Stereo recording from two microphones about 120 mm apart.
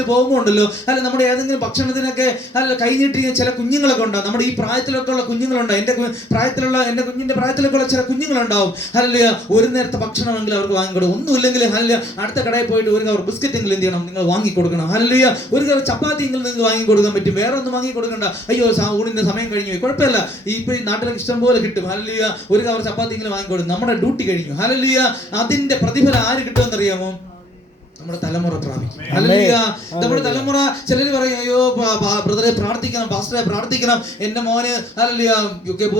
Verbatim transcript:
പോകുമ്പോൾ ഉണ്ടല്ലോ, അല്ല നമ്മുടെ ഏതെങ്കിലും ഭക്ഷണത്തിനൊക്കെ അല്ല കഴിഞ്ഞിട്ട് ചില കുഞ്ഞുങ്ങളൊക്കെ ഉണ്ടാവും. നമ്മുടെ ഈ പ്രായത്തിലൊക്കെ ഉള്ള കുഞ്ഞുങ്ങളുണ്ടാവും. എൻ്റെ പ്രായത്തിലുള്ള എൻ്റെ കുഞ്ഞിൻ്റെ പ്രായത്തിലൊക്കെ ഉള്ള ചില കുഞ്ഞുങ്ങളുണ്ടാവും. അല്ല ഒരു നേരത്തെ ഭക്ഷണമെങ്കിലും അവർക്ക് വാങ്ങിക്കൊടുക്കും. ഒന്നുമില്ലെങ്കിൽ അല്ല അടുത്ത കടയിൽ പോയിട്ട് ഒരു കവർ ബിസ്ക്കറ്റെങ്കിലും എന്ത് ചെയ്യണം, നിങ്ങൾ വാങ്ങിക്കൊടുക്കണം. അല്ലയ്യ ഒരു കവർ ചപ്പാത്തിയെങ്കിലും നിങ്ങൾക്ക് വാങ്ങിക്കൊടുക്കാൻ പറ്റും. വേറെ ഒന്നും വാങ്ങിക്കൊടുക്കണ്ട. അയ്യോ ഊണിൻ്റെ സമയം കഴിഞ്ഞു പോയി, കുഴപ്പമില്ല, ഇപ്പോൾ ഈ നാട്ടിലൊക്കെ ഇഷ്ടം പോലെ കിട്ടും. അല്ലയ്യ ഒരു കവർ ചപ്പാത്തിയെങ്കിലും വാങ്ങിക്കൊടുക്കും. നമ്മുടെ ഡ്യൂട്ടി കഴിഞ്ഞു. അല്ലയ്യ അതിൻ്റെ പ്രതിഫലം ആര് കിട്ടുമെന്നറിയാമോ? നമ്മുടെ തലമുറ പ്രാപിക്കും. ഹല്ലേലൂയ. നമ്മുടെ തലമുറ ചിലർ പറയും, അയ്യോ ബ്രദറെ പ്രാർത്ഥിക്കണം, പാസ്റ്ററെ പ്രാർത്ഥിക്കണം, എൻ്റെ മോന് ഹല്ലേലൂയ യു കെ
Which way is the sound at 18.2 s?
25° left (ahead or behind).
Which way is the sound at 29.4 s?
25° left (ahead or behind).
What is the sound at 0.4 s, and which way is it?
Speech, 25° left (ahead or behind).